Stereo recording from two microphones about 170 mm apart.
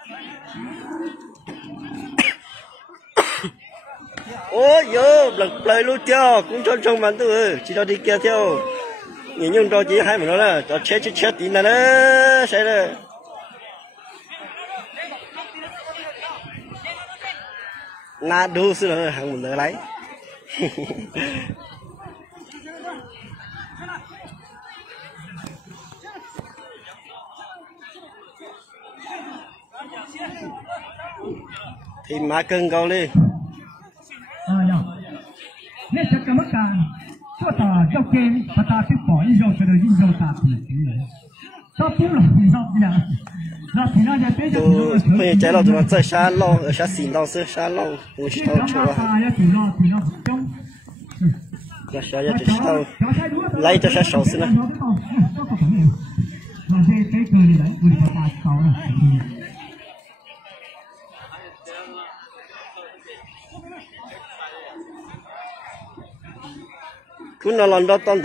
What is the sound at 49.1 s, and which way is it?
A man's voice, 75° right (ahead or behind).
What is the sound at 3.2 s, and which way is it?
Cough, 10° left (ahead or behind).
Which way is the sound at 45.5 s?
15° right (ahead or behind).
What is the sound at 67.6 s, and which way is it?
A man's voice, 20° right (ahead or behind).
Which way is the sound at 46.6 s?
15° right (ahead or behind).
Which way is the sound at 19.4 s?
15° right (ahead or behind).